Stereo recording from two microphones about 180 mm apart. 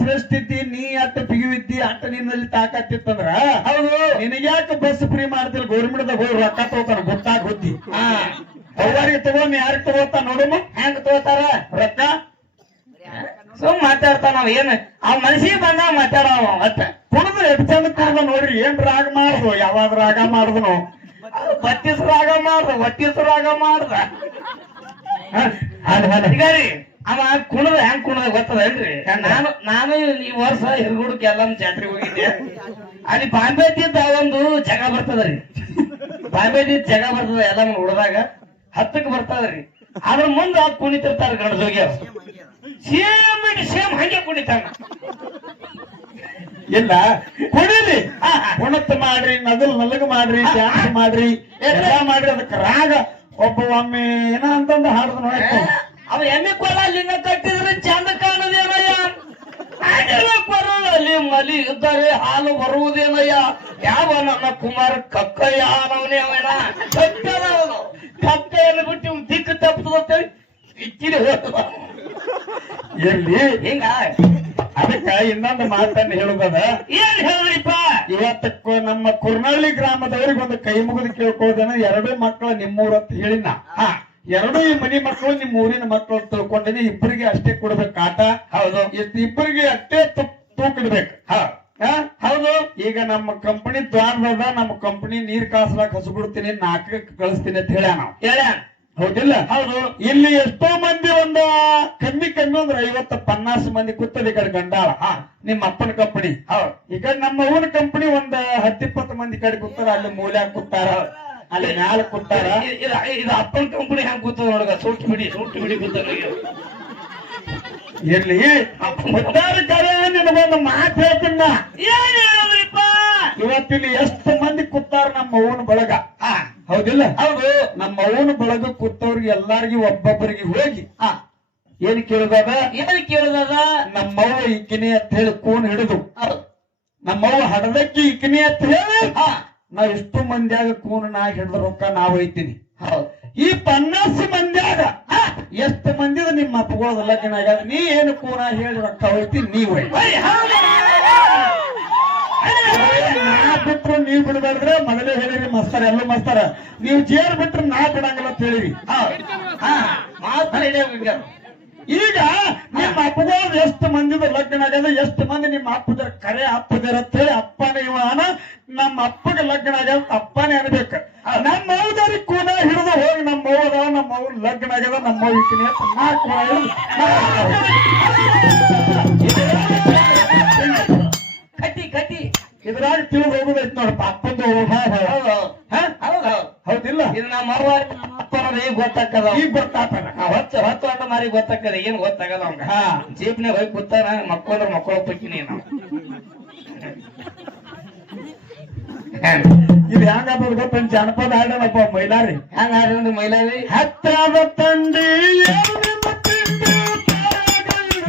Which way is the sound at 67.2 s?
45° left (ahead or behind).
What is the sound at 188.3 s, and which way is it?
Speech, 50° left (ahead or behind).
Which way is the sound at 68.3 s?
45° left (ahead or behind).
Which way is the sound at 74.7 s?
45° left (ahead or behind).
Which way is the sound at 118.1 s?
45° left (ahead or behind).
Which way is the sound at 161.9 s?
50° left (ahead or behind).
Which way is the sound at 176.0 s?
40° left (ahead or behind).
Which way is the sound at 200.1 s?
50° left (ahead or behind).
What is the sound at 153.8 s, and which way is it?
Speech, 50° left (ahead or behind).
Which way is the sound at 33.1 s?
50° left (ahead or behind).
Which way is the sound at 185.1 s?
50° left (ahead or behind).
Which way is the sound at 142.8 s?
55° left (ahead or behind).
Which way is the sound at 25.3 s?
50° left (ahead or behind).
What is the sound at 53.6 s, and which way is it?
A man's voice, 50° left (ahead or behind).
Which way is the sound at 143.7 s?
50° left (ahead or behind).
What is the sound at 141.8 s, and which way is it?
Speech, 50° left (ahead or behind).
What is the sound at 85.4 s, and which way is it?
A man's voice, 45° left (ahead or behind).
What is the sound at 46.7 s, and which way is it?
A man's voice, 45° left (ahead or behind).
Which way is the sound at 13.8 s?
50° left (ahead or behind).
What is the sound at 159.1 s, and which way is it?
Speech, 70° right (ahead or behind).